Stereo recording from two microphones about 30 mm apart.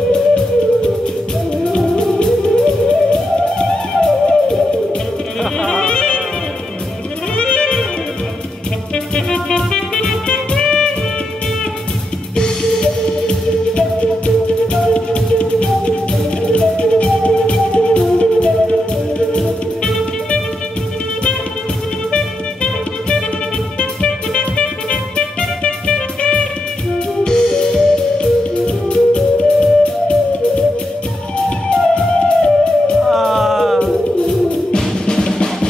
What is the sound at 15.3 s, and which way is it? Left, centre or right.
Music, left.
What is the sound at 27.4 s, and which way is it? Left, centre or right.
Music, centre.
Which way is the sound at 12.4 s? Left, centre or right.
Left.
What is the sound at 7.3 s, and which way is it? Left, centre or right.
Music, left.